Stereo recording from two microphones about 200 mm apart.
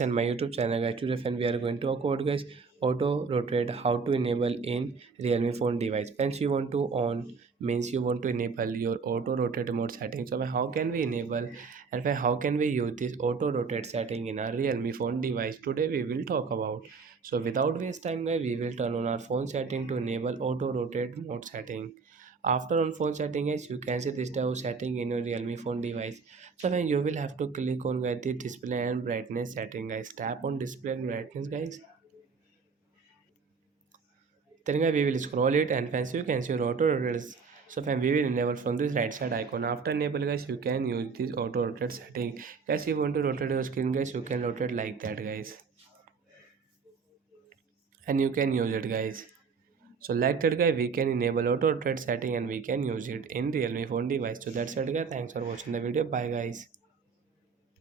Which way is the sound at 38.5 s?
40° right (ahead or behind).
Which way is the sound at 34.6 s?
40° right (ahead or behind).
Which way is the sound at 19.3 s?
35° right (ahead or behind).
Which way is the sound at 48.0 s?
45° right (ahead or behind).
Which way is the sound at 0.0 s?
35° right (ahead or behind).